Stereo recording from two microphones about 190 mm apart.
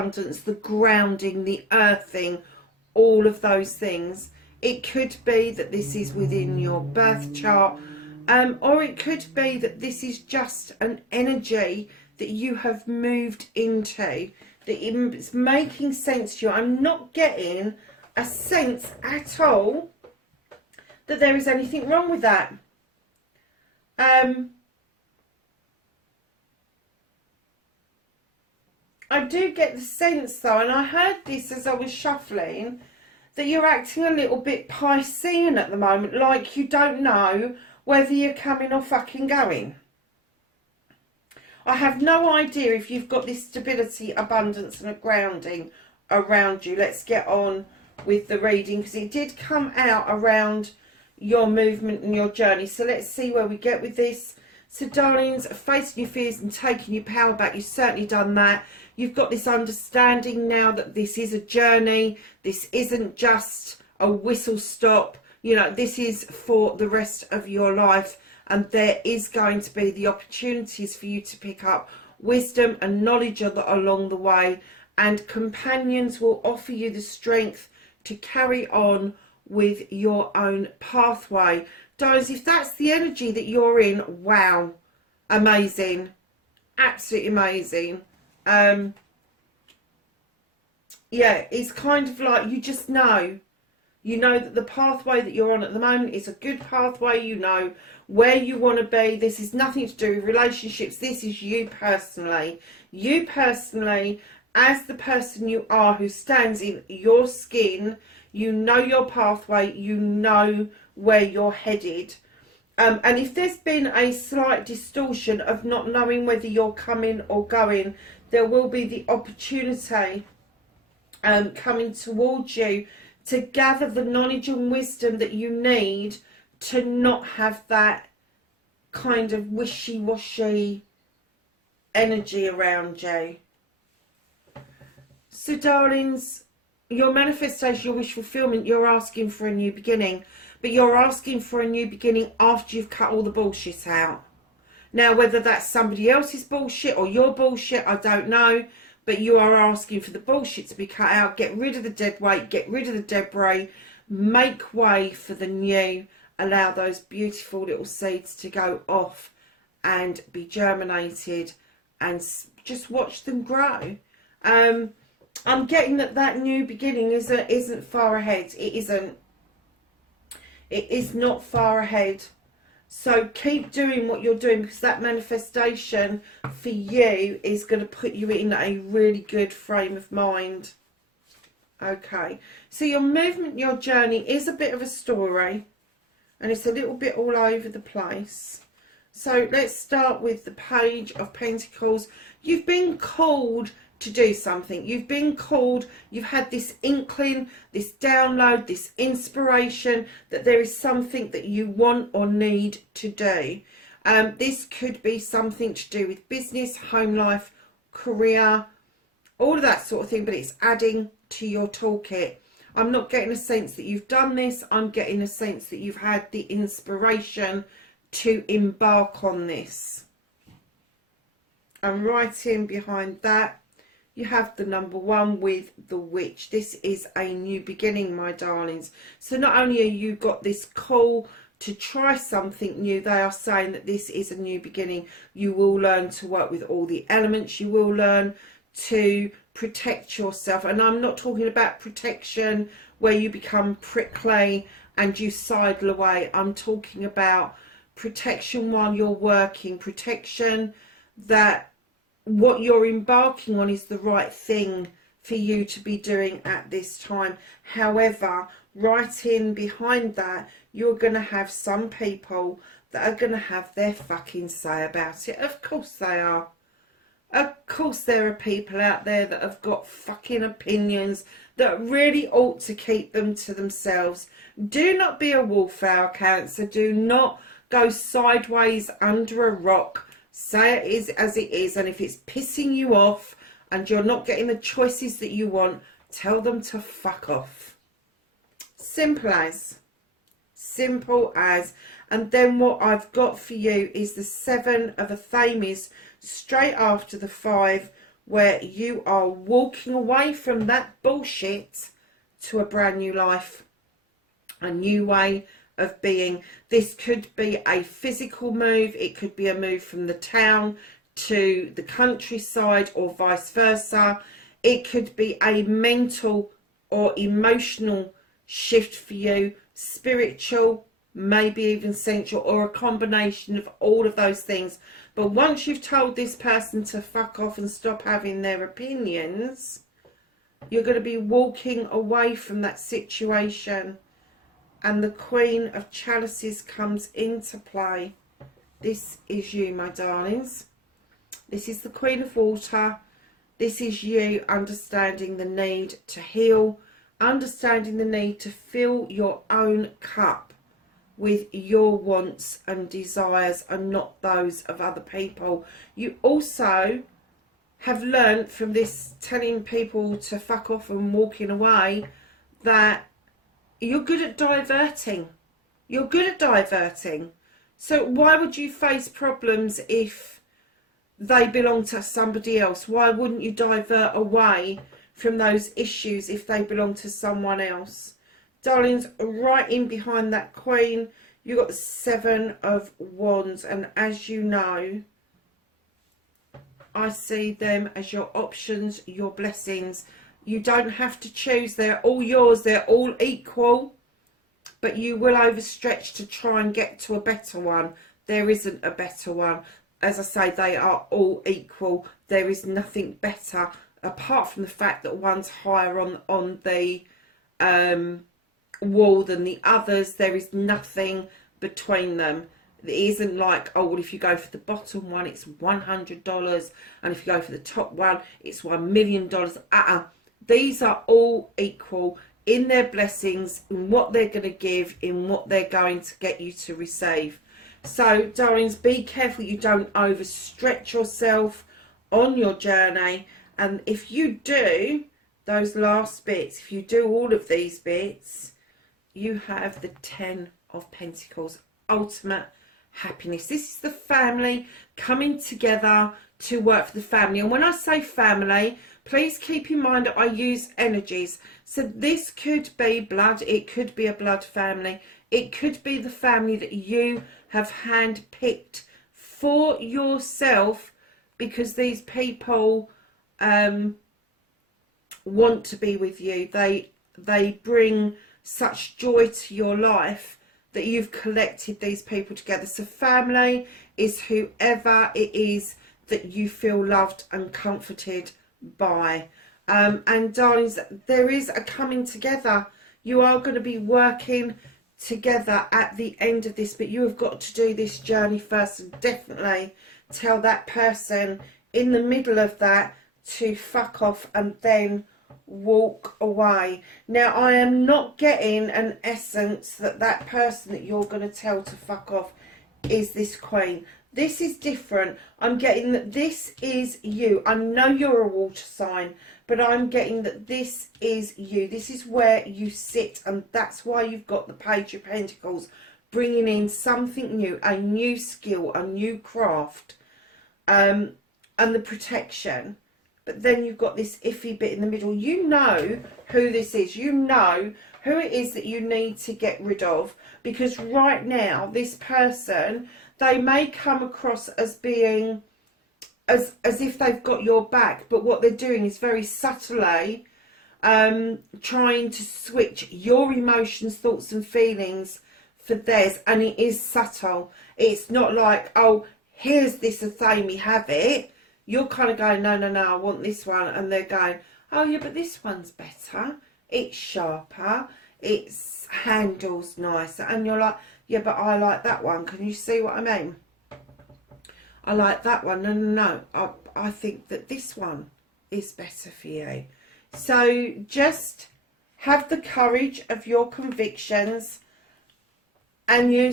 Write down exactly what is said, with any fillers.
abundance, the grounding, the earthing, all of those things. It could be that this is within your birth chart, um, or it could be that this is just an energy that you have moved into, that it's making sense to you. I'm not getting a sense at all that there is anything wrong with that. Um, I do get the sense though, and I heard this as I was shuffling, that you're acting a little bit Piscean at the moment, like you don't know whether you're coming or fucking going. I have no idea if you've got this stability, abundance and a grounding around you. Let's get on with the reading, because it did come out around your movement and your journey. So let's see where we get with this. So darlings, facing your fears and taking your power back, you've certainly done that. You've got this understanding now that this is a journey. This isn't just a whistle stop. You know, this is for the rest of your life. And there is going to be the opportunities for you to pick up wisdom and knowledge along the way. And companions will offer you the strength to carry on with your own pathway. Guys, if that's the energy that you're in, wow, amazing, absolutely amazing. Um, yeah, it's kind of like you just know. You know that the pathway that you're on at the moment is a good pathway. You know where you want to be. This is nothing to do with relationships. This is you personally. You personally, as the person you are who stands in your skin, you know your pathway. You know where you're headed. Um, and if there's been a slight distortion of not knowing whether you're coming or going, there will be the opportunity um, coming towards you to gather the knowledge and wisdom that you need to not have that kind of wishy-washy energy around you. So darlings, your manifestation, your wish fulfillment, you're asking for a new beginning. But you're asking for a new beginning after you've cut all the bullshit out. Now, whether that's somebody else's bullshit or your bullshit, I don't know. But you are asking for the bullshit to be cut out. Get rid of the dead weight. Get rid of the debris. Make way for the new. Allow those beautiful little seeds to go off and be germinated. And just watch them grow. Um, I'm getting that that new beginning isn't, isn't far ahead. It isn't. It is not far ahead. So keep doing what you're doing, because that manifestation for you is going to put you in a really good frame of mind. Okay, so your movement, your journey is a bit of a story, and it's a little bit all over the place. So let's start with the Page of Pentacles. You've been called to do something. You've been called, you've had this inkling, this download, this inspiration that there is something that you want or need to do. Um, this could be something to do with business, home life, career, all of that sort of thing, but it's adding to your toolkit. I'm not getting a sense that you've done this. I'm getting a sense that you've had the inspiration to embark on this. And right in behind that, you have the number one with the Witch. This is a new beginning, my darlings. So not only are you got this call to try something new, they are saying that this is a new beginning. You will learn to work with all the elements. You will learn to protect yourself. And I'm not talking about protection where you become prickly and you sidle away. I'm talking about protection while you're working. Protection that what you're embarking on is the right thing for you to be doing at this time. However, right in behind that, you're going to have some people that are going to have their fucking say about it. Of course they are. Of course there are people out there that have got fucking opinions that really ought to keep them to themselves. Do not be a wallflower, Cancer. Do not go sideways under a rock. Say it is as it is, and if it's pissing you off and you're not getting the choices that you want, tell them to fuck off. Simple as. Simple as. And then what I've got for you is the Seven of Athames straight after the Five, where you are walking away from that bullshit to a brand new life. a new way of being. This could be a physical move. It could be a move from the town to the countryside or vice versa. It could be a mental or emotional shift for you, spiritual, maybe even sensual, or a combination of all of those things. But once you've told this person to fuck off and stop having their opinions, you're going to be walking away from that situation. And the Queen of Chalices comes into play. This is you, my darlings. This is the Queen of Water. This is you understanding the need to heal, understanding the need to fill your own cup with your wants and desires and not those of other people. You also have learned from this telling people to fuck off and walking away that you're good at diverting. You're good at diverting. So why would you face problems if they belong to somebody else? Why wouldn't you divert away from those issues if they belong to someone else? Darlings, right in behind that Queen, you've got the Seven of Wands. And as you know, I see them as your options, your blessings. You don't have to choose. They're all yours. They're all equal. But you will overstretch to try and get to a better one. There isn't a better one. As I say, they are all equal. There is nothing better, apart from the fact that one's higher on, on the um, wall than the others. There is nothing between them. It isn't like, oh, well, if you go for the bottom one, it's one hundred dollars. And if you go for the top one, it's one million dollars. Uh-uh. These are all equal in their blessings, in what they're going to give, in what they're going to get you to receive. So, darlings, be careful you don't overstretch yourself on your journey. And if you do those last bits, if you do all of these bits, you have the Ten of Pentacles, ultimate happiness. This is the family coming together to work for the family. And when I say family, please keep in mind that I use energies. So this could be blood. It could be a blood family. It could be the family that you have handpicked for yourself, because these people um, want to be with you. They, they bring such joy to your life that you've collected these people together. So family is whoever it is that you feel loved and comforted by. Um, and darlings, there is a coming together. You are going to be working together at the end of this, but you have got to do this journey first, and definitely tell that person in the middle of that to fuck off and then walk away. Now, I am not getting an essence that that person that you're going to tell to fuck off is this Queen. This is different. I'm getting that this is you. I know you're a water sign, but I'm getting that this is you. This is where you sit, and that's why you've got the Page of Pentacles, bringing in something new, a new skill, a new craft, um, and the protection. But then you've got this iffy bit in the middle. You know who this is. You know who it is that you need to get rid of, because right now this person, they may come across as being as as if they've got your back, but what they're doing is very subtly um, trying to switch your emotions, thoughts and feelings for theirs. And it is subtle. It's not like, oh, here's this Athame, have it. You're kind of going, no, no, no, I want this one. And they're going, oh, yeah, but this one's better. It's sharper. Its handle's nicer. And you're like, yeah, but I like that one. Can you see what I mean? I like that one. No, no, no. I, I think that this one is better for you. So just have the courage of your convictions and use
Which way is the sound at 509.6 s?
55° left (ahead or behind).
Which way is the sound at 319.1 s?
50° left (ahead or behind).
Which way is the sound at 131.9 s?
50° left (ahead or behind).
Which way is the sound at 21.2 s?
50° left (ahead or behind).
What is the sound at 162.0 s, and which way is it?
A woman's voice, 50° left (ahead or behind).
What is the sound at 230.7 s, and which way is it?
Speech, 55° left (ahead or behind).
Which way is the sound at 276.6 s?
50° left (ahead or behind).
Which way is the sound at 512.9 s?
55° left (ahead or behind).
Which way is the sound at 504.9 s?
50° left (ahead or behind).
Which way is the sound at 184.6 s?
50° left (ahead or behind).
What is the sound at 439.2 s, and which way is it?
A woman's voice, 50° left (ahead or behind).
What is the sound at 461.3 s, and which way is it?
Speech, 50° left (ahead or behind).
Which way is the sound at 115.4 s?
50° left (ahead or behind).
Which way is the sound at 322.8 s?
50° left (ahead or behind).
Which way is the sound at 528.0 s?
50° left (ahead or behind).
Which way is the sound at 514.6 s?
50° left (ahead or behind).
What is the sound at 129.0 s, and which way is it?
Speech, 50° left (ahead or behind).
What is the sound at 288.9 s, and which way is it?
Speech, 50° left (ahead or behind).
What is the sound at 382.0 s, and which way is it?
Speech, 50° left (ahead or behind).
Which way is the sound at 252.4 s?
50° left (ahead or behind).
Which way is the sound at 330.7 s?
50° left (ahead or behind).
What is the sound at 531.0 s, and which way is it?
Speech, 50° left (ahead or behind).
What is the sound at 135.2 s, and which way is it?
Speech, 50° left (ahead or behind).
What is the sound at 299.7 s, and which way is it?
Speech, 55° left (ahead or behind).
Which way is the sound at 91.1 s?
55° left (ahead or behind).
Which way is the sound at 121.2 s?
50° left (ahead or behind).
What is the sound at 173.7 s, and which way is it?
A woman's voice, 55° left (ahead or behind).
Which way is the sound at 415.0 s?
55° left (ahead or behind).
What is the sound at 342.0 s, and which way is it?
Speech, 50° left (ahead or behind).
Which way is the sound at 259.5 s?
50° left (ahead or behind).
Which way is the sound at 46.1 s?
50° left (ahead or behind).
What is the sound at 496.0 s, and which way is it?
Speech, 50° left (ahead or behind).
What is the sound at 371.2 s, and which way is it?
Speech, 50° left (ahead or behind).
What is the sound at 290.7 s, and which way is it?
Speech, 50° left (ahead or behind).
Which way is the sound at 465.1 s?
50° left (ahead or behind).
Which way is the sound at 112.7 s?
50° left (ahead or behind).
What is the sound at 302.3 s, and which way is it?
Speech, 50° left (ahead or behind).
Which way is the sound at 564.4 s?
50° left (ahead or behind).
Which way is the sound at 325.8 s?
50° left (ahead or behind).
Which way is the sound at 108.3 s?
55° left (ahead or behind).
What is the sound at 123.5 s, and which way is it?
Speech, 55° left (ahead or behind).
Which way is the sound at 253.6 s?
55° left (ahead or behind).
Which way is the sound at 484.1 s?
55° left (ahead or behind).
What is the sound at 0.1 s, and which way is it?
Speech, 55° left (ahead or behind).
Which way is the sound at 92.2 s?
50° left (ahead or behind).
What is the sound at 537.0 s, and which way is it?
Speech, 55° left (ahead or behind).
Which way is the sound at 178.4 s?
50° left (ahead or behind).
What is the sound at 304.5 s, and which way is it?
Speech, 50° left (ahead or behind).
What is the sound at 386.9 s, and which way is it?
Speech, 50° left (ahead or behind).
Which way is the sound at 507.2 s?
50° left (ahead or behind).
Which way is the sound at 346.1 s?
50° left (ahead or behind).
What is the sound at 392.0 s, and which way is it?
Speech, 50° left (ahead or behind).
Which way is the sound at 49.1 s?
50° left (ahead or behind).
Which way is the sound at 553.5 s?
55° left (ahead or behind).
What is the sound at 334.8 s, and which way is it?
Speech, 50° left (ahead or behind).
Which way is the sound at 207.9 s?
55° left (ahead or behind).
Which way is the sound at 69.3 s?
55° left (ahead or behind).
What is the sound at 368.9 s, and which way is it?
Speech, 50° left (ahead or behind).